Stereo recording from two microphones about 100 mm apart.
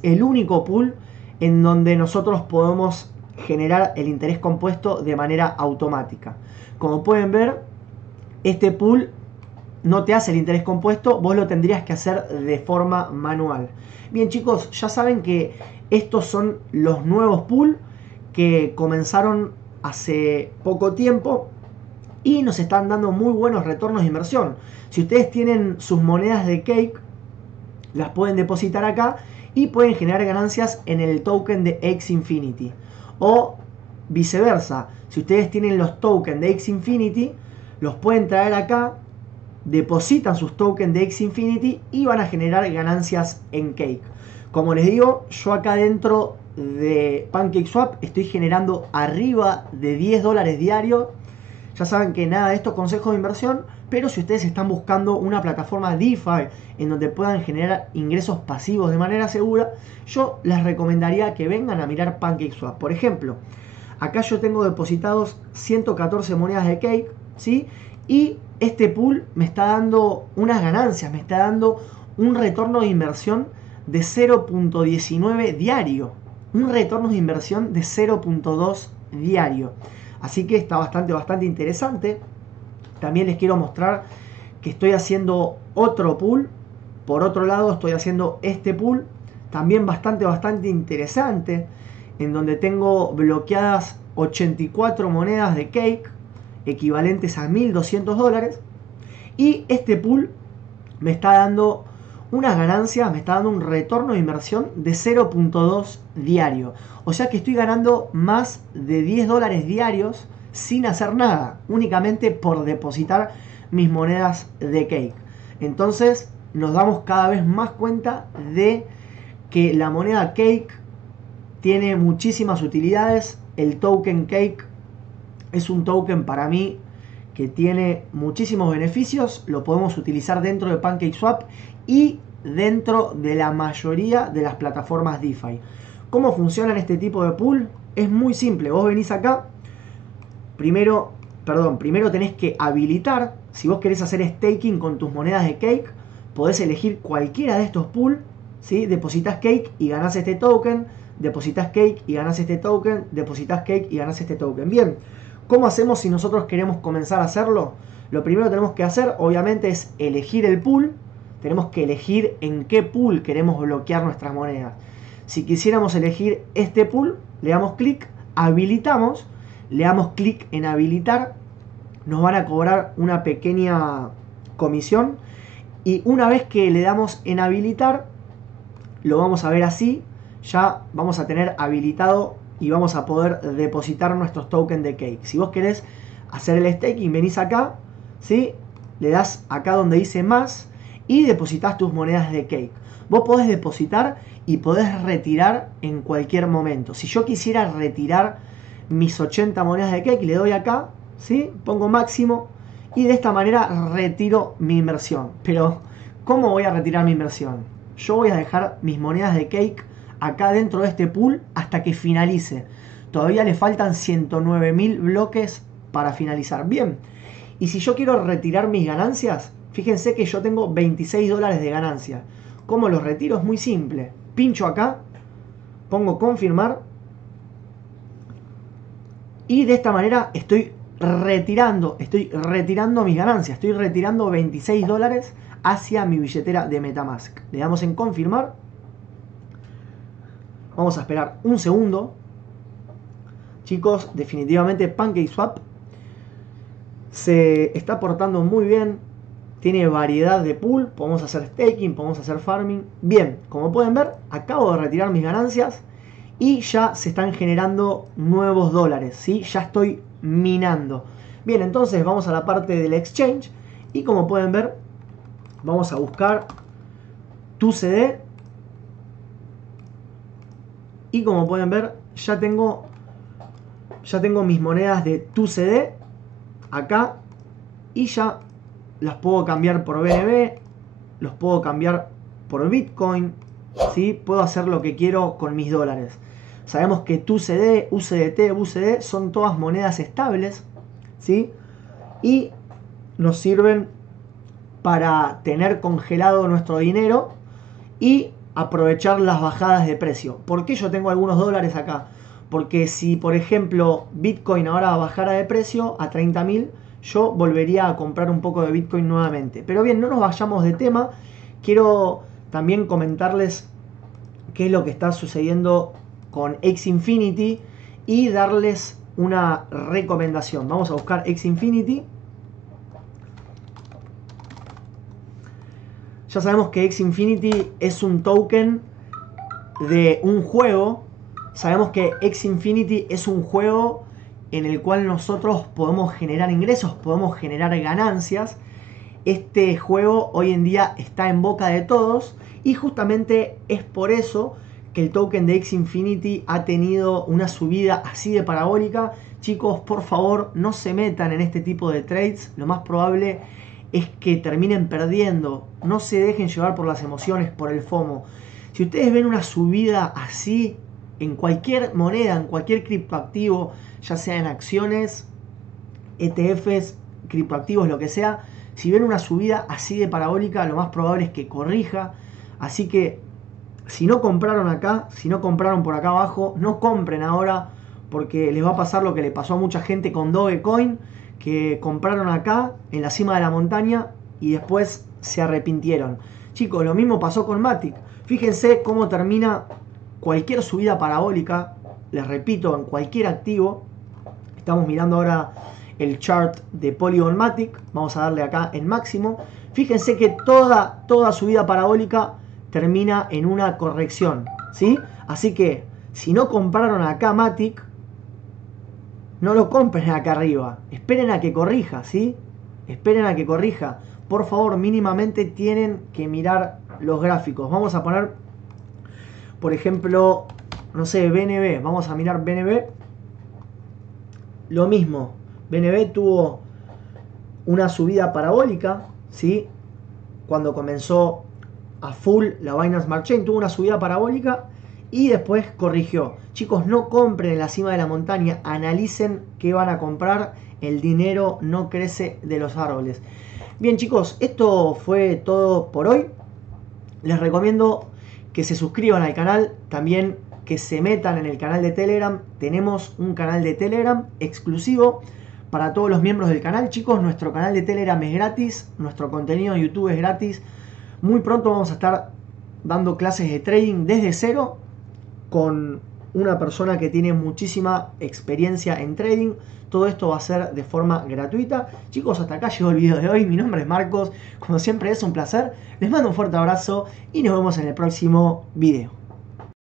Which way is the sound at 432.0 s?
10° left (ahead or behind).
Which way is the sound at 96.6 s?
15° left (ahead or behind).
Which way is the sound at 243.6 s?
10° left (ahead or behind).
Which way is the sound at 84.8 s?
20° left (ahead or behind).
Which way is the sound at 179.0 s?
15° left (ahead or behind).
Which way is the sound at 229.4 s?
10° left (ahead or behind).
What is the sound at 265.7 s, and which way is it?
Speech, 15° left (ahead or behind).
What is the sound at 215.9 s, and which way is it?
Speech, 10° left (ahead or behind).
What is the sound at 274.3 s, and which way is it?
Speech, 15° left (ahead or behind).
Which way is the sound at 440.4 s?
10° left (ahead or behind).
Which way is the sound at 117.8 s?
15° left (ahead or behind).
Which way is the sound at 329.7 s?
15° left (ahead or behind).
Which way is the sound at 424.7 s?
5° left (ahead or behind).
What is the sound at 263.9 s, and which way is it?
Speech, 20° left (ahead or behind).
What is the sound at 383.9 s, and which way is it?
Speech, 20° left (ahead or behind).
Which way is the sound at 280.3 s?
15° left (ahead or behind).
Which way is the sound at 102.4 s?
25° left (ahead or behind).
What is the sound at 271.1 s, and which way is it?
Speech, 20° left (ahead or behind).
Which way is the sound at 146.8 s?
15° left (ahead or behind).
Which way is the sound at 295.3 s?
15° left (ahead or behind).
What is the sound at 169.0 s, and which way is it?
Speech, 15° left (ahead or behind).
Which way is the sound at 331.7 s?
15° left (ahead or behind).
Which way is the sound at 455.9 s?
15° left (ahead or behind).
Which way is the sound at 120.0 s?
10° left (ahead or behind).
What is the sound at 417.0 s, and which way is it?
A man's voice, 15° left (ahead or behind).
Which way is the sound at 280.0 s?
Centre (ahead or behind).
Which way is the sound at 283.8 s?
Centre (ahead or behind).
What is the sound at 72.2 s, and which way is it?
A woman's voice, 10° left (ahead or behind).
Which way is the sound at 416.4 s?
30° left (ahead or behind).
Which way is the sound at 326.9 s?
15° left (ahead or behind).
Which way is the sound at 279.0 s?
15° left (ahead or behind).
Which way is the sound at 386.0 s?
20° left (ahead or behind).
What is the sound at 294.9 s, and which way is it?
Speech, 25° left (ahead or behind).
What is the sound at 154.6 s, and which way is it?
A woman's voice, 30° left (ahead or behind).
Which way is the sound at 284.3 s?
15° left (ahead or behind).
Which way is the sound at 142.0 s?
30° left (ahead or behind).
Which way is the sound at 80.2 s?
10° left (ahead or behind).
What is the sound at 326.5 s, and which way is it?
Speech, 30° left (ahead or behind).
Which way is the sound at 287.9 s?
10° left (ahead or behind).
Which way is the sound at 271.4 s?
5° left (ahead or behind).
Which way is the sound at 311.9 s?
10° left (ahead or behind).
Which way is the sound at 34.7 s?
15° left (ahead or behind).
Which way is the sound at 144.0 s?
20° left (ahead or behind).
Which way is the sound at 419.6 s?
25° left (ahead or behind).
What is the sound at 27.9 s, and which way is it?
Speech, 15° left (ahead or behind).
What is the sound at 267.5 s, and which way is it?
Speech, 15° left (ahead or behind).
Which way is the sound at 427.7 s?
5° left (ahead or behind).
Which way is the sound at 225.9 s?
10° left (ahead or behind).